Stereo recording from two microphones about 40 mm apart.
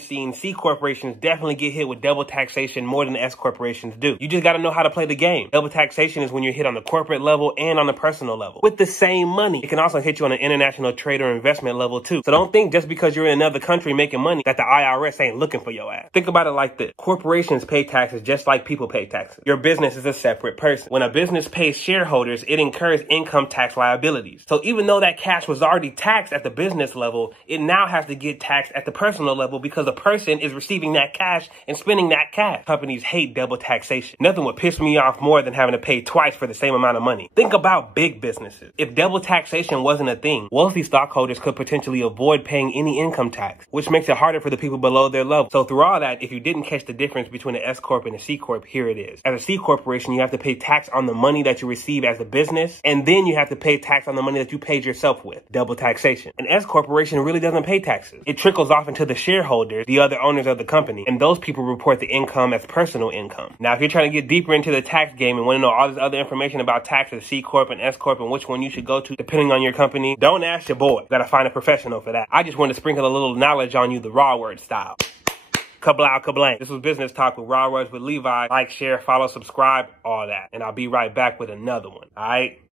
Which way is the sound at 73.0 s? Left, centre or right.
Right.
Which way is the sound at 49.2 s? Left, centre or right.
Left.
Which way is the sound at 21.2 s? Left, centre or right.
Left.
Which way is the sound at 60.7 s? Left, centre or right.
Left.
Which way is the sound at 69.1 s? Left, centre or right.
Left.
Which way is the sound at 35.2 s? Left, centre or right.
Left.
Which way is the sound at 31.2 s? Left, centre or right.
Left.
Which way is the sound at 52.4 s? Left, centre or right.
Left.